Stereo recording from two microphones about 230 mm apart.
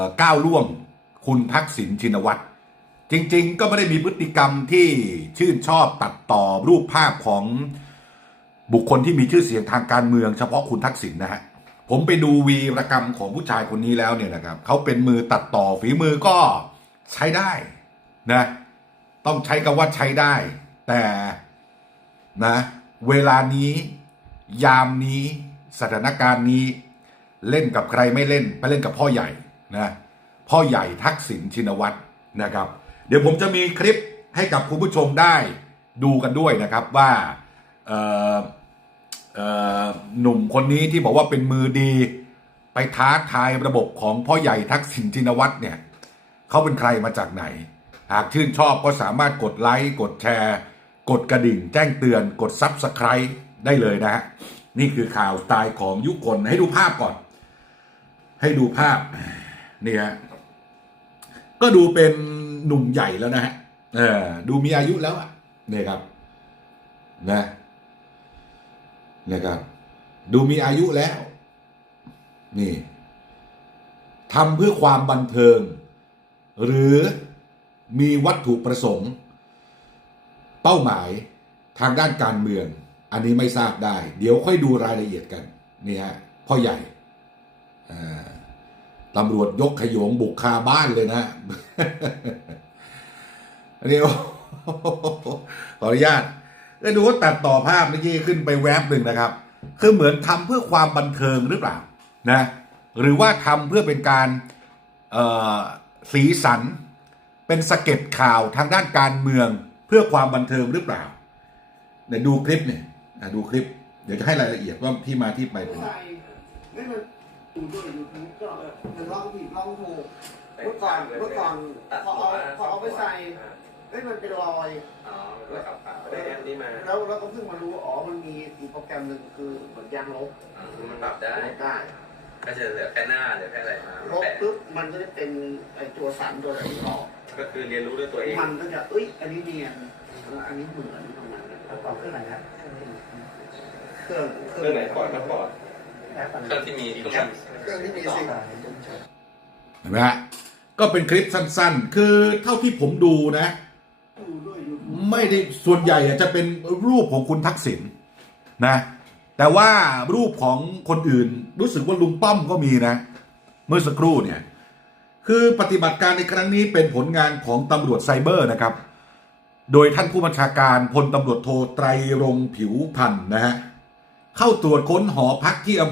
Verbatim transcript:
ก้าวล่วงคุณทักษิณชินวัตรจริงๆก็ไม่ได้มีพฤติกรรมที่ชื่นชอบตัดต่อรูปภาพของบุคคลที่มีชื่อเสียงทางการเมืองเฉพาะคุณทักษิณนะฮะผมไปดูวีรกรรมของผู้ชายคนนี้แล้วเนี่ยนะครับเขาเป็นมือตัดต่อฝีมือก็ใช้ได้นะต้องใช้คำว่าใช้ได้แต่นะเวลานี้ยามนี้สถานการณ์นี้เล่นกับใครไม่เล่นไปเล่นกับพ่อใหญ่นะพ่อใหญ่ทักษิณชินวัตรนะครับเดี๋ยวผมจะมีคลิปให้กับคุณผู้ชมได้ดูกันด้วยนะครับว่าเอ่อเอ่อหนุ่มคนนี้ที่บอกว่าเป็นมือดีไปท้าทายระบบของพ่อใหญ่ทักษิณชินวัตรเนี่ยเขาเป็นใครมาจากไหนหากชื่นชอบก็สามารถกดไลค์กดแชร์กดกระดิ่งแจ้งเตือนกด ซับสไครบ์ ได้เลยนะฮะนี่คือข่าวสไตล์ของยุคนให้ดูภาพก่อนให้ดูภาพนี่ฮะก็ดูเป็นหนุ่มใหญ่แล้วนะฮะเออดูมีอายุแล้วอ่ะนี่ครับนะนะครับดูมีอายุแล้วนี่ทำเพื่อความบันเทิงหรือมีวัตถุประสงค์เป้าหมายทางด้านการเมืองอันนี้ไม่ทราบได้เดี๋ยวค่อยดูรายละเอียดกันนี่ฮะพ่อใหญ่ตำรวจยกขโยงบุกคาบ้านเลยนะเดี๋ยวขออนุญาตแล้วดูว่าตัดต่อภาพเมื่อกี้ขึ้นไปแวบหนึ่งนะครับคือเหมือนทำเพื่อความบันเทิงหรือเปล่านะหรือว่าทำเพื่อเป็นการสีสันเป็นสเก็ตข่าวทางด้านการเมืองเพื่อความบันเทิงหรือเปล่าเดี๋ยวดูคลิปเนี่ยดูคลิปเดี๋ยวจะให้รายละเอียดว่าที่มาที่ไปเป็นยังไงตูด้วยอยู่ทั้งก็มันลองผิดลองถูกเมื่อก่อนเมื่อก่อนพอเอาพอเอาไปใส่เฮ้ยมันเป็นรอยอ๋อแล้วกับได้แอปนี้มาแล้วเราก็เพิ่งมารู้อ๋อมันมีอีกโปรแกรมหนึ่งคือเหมือนยางลบมันปรับได้ได้ก็จะเหลือแค่หน้าเหลือแค่อะไรมาลบปุ๊บมันก็จะเป็นไอตัวสันตัวอะไรที่ออกก็คือเรียนรู้ด้วยตัวเองมันก็จะเอ้ยอันนี้เนียนอันนี้เหมือนประมาณนั้นต่อเครื่องไหนครับเครื่องเครื่องไหนก่อนก็ก่อนเครื่องที่มีเครื่องที่มีสิเห็นไหมฮะก็เป็นคลิปสั้นๆคือเท่าที่ผมดูนะไม่ได้ส่วนใหญ่จะเป็นรูปของคุณทักษิณนะแต่ว่ารูปของคนอื่นรู้สึกว่าลุงป้อมก็มีนะเมื่อสักครู่เนี่ยคือปฏิบัติการในครั้งนี้เป็นผลงานของตำรวจไซเบอร์นะครับโดยท่านผู้บัญชาการพลตำรวจโทไตรรงค์ผิวพันธ์นะฮะเข้าตรวจค้นหอพักที่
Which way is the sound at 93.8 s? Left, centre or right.
Centre.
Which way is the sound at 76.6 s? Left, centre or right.
Centre.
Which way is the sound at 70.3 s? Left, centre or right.
Centre.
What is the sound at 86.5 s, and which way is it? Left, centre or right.
A man's voice, centre.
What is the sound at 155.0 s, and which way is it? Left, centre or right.
Speech, left.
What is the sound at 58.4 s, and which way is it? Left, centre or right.
Speech, centre.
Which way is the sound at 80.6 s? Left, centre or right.
Centre.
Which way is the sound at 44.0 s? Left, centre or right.
Centre.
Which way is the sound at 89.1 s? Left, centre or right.
Centre.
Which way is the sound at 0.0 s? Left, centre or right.
Centre.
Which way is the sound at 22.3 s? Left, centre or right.
Centre.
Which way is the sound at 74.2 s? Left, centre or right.
Centre.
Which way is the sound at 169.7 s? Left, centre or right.
Centre.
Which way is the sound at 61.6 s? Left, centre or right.
Centre.